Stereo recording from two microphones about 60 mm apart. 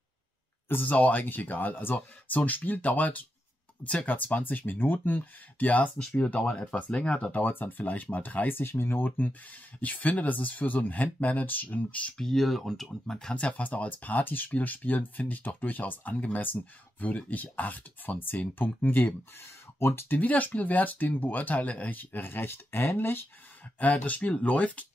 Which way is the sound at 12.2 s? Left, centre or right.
Centre.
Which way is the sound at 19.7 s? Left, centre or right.
Left.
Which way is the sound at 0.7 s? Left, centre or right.
Left.